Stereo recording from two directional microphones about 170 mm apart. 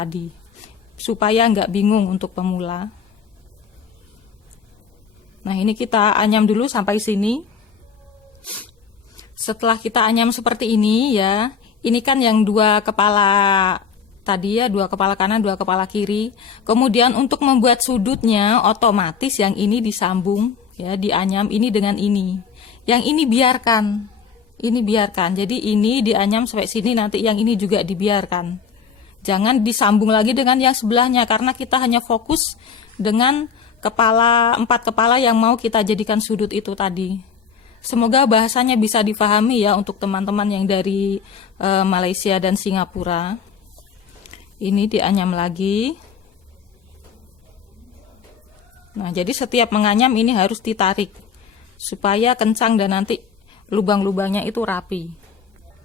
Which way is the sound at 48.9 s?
35° left (ahead or behind).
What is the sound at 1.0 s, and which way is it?
Speech, 35° left (ahead or behind).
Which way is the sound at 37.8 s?
35° left (ahead or behind).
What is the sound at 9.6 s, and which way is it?
Speech, 30° left (ahead or behind).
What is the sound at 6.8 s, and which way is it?
Speech, 15° left (ahead or behind).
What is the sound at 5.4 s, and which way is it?
Speech, 30° left (ahead or behind).